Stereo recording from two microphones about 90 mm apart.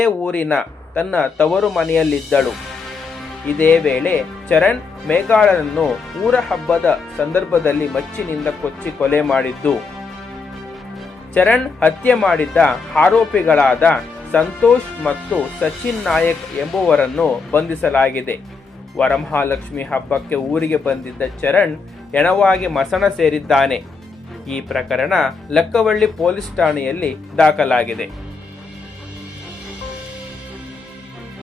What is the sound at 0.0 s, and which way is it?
Speech, 15° left (ahead or behind).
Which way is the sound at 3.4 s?
15° left (ahead or behind).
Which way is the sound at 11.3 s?
15° left (ahead or behind).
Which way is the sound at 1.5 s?
Centre (ahead or behind).